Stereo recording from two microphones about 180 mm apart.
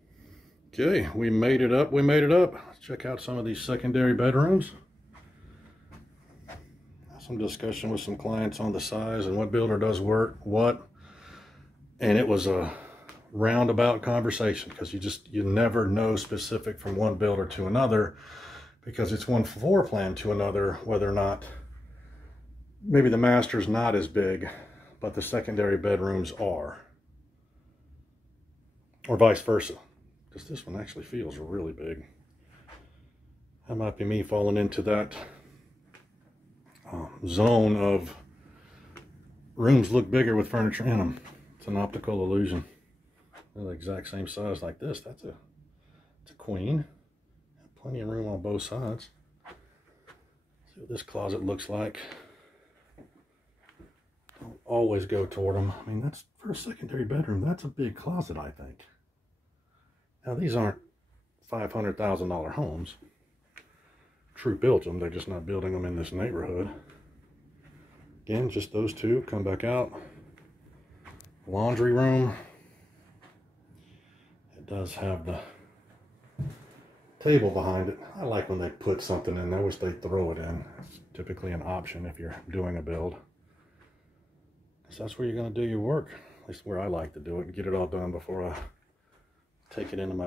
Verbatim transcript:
Okay, we made it up. We made it up. Let's check out some of these secondary bedrooms. Some discussion with some clients on the size and what builder does work, what, and it was a roundabout conversation because you just you never know specific from one builder to another, because it's one floor plan to another, whether or not maybe the master's not as big but the secondary bedrooms are, or vice versa, because this one actually feels really big. That might be me falling into that uh, zone of rooms look bigger with furniture in them. It's an optical illusion. They're the exact same size like this. That's a, it's a queen. Plenty of room on both sides. See what this closet looks like. Don't always go toward them. I mean, that's for a secondary bedroom. That's a big closet, I think. Now, these aren't five hundred thousand dollar homes. True built them. They're just not building them in this neighborhood. Again, just those two. Come back out. Laundry room. It does have the table behind it. I like when they put something in. I wish they throw it in. It's typically an option if you're doing a build. So that's where you're going to do your work. At least where I like to do it and get it all done before I take it into my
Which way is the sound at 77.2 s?
25° right (ahead or behind).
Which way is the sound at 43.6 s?
10° right (ahead or behind).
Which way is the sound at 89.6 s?
Centre (ahead or behind).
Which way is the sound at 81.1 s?
10° right (ahead or behind).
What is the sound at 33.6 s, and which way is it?
Speech, 5° right (ahead or behind).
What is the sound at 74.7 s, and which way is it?
Speech, 5° right (ahead or behind).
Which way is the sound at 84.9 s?
Centre (ahead or behind).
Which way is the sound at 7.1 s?
Centre (ahead or behind).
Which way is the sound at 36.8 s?
Centre (ahead or behind).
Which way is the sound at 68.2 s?
15° right (ahead or behind).